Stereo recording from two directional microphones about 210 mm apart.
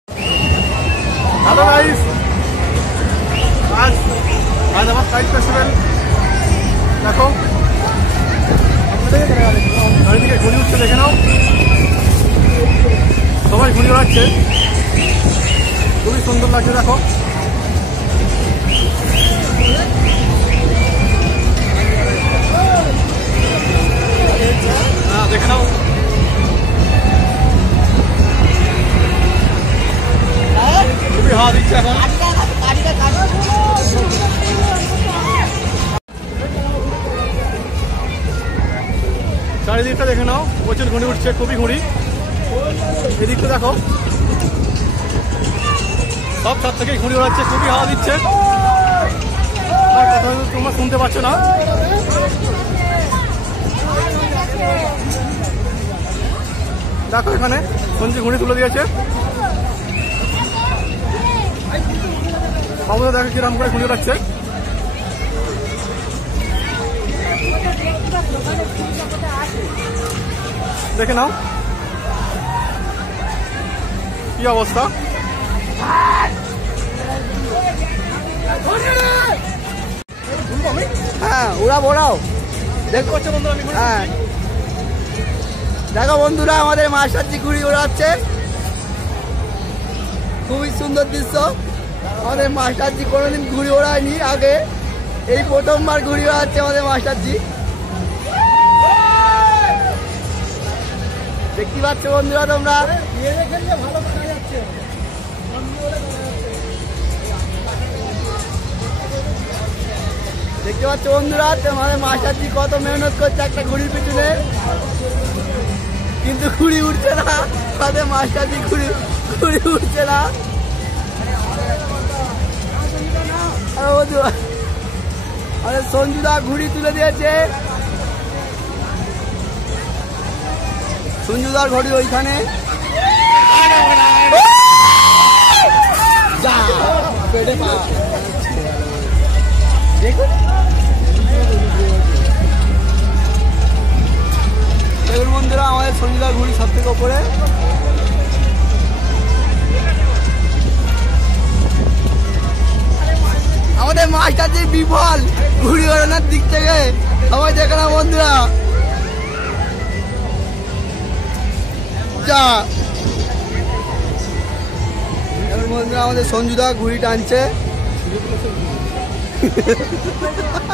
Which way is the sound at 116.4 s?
5° left (ahead or behind).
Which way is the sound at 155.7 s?
Centre (ahead or behind).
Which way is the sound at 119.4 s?
10° left (ahead or behind).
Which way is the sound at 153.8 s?
Centre (ahead or behind).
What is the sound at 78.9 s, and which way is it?
Speech, 55° left (ahead or behind).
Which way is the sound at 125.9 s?
5° left (ahead or behind).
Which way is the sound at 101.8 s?
5° left (ahead or behind).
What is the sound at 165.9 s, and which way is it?
Speech, centre (ahead or behind).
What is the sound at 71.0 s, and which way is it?
Speech, 10° left (ahead or behind).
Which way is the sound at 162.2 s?
Centre (ahead or behind).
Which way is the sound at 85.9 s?
5° left (ahead or behind).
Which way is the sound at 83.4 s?
5° left (ahead or behind).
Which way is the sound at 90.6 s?
Centre (ahead or behind).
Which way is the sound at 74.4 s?
5° left (ahead or behind).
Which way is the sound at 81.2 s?
Centre (ahead or behind).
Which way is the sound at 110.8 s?
5° left (ahead or behind).